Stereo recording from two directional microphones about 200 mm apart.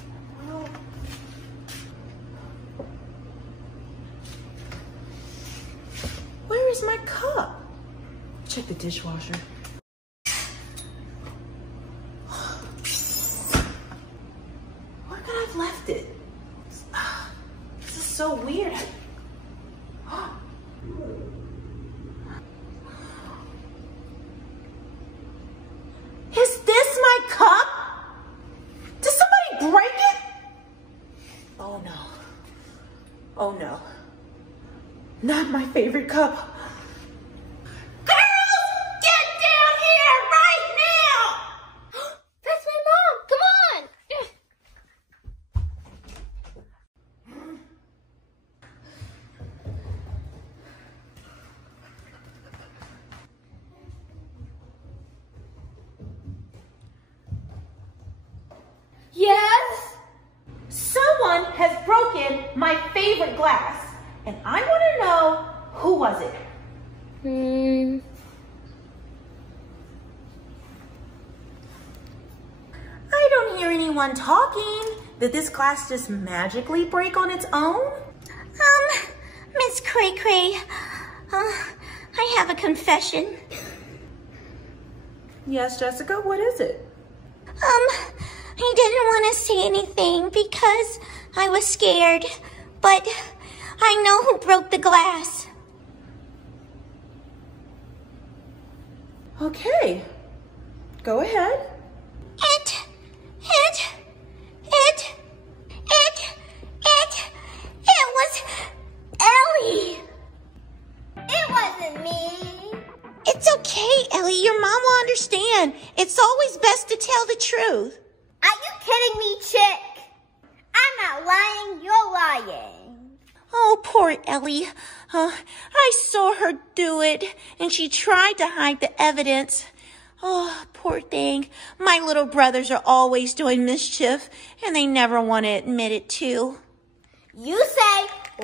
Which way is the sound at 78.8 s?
10° right (ahead or behind).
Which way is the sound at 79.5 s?
Centre (ahead or behind).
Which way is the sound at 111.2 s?
Centre (ahead or behind).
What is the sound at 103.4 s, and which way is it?
Speech, centre (ahead or behind).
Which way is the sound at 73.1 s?
10° left (ahead or behind).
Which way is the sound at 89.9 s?
Centre (ahead or behind).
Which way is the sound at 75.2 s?
5° left (ahead or behind).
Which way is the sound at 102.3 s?
Centre (ahead or behind).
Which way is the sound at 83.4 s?
15° left (ahead or behind).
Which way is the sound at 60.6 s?
Centre (ahead or behind).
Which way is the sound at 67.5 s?
25° left (ahead or behind).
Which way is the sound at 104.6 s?
Centre (ahead or behind).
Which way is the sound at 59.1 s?
Centre (ahead or behind).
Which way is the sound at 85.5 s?
5° left (ahead or behind).